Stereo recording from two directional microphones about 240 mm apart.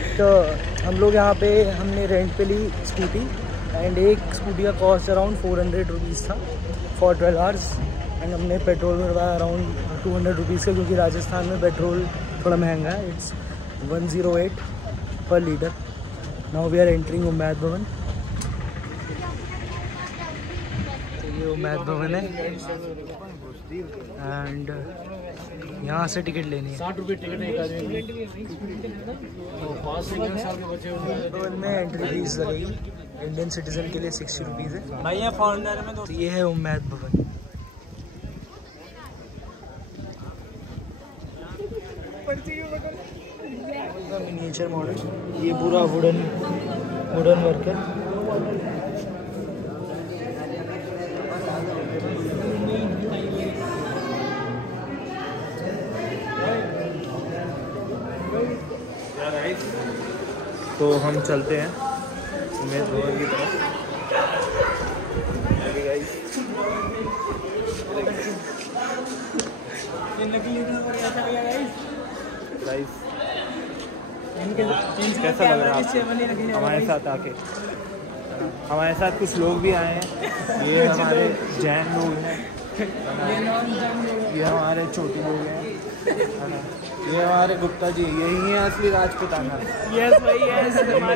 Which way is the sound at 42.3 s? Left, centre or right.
Right.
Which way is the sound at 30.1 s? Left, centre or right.
Right.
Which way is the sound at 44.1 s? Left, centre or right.
Centre.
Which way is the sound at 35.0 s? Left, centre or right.
Right.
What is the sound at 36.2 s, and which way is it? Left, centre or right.
Speech, centre.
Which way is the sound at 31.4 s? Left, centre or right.
Centre.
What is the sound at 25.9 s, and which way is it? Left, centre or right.
Speech, centre.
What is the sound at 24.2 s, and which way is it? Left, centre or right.
Speech, centre.